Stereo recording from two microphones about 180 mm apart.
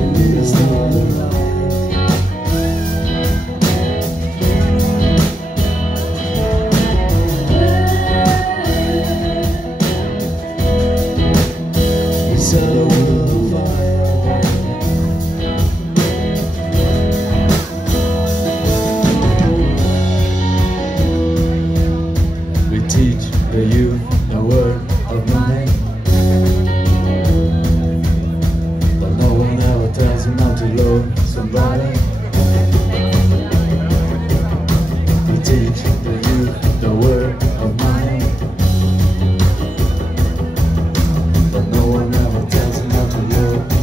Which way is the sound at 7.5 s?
45° left (ahead or behind).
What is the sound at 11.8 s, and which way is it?
Music, 45° left (ahead or behind).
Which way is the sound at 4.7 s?
50° left (ahead or behind).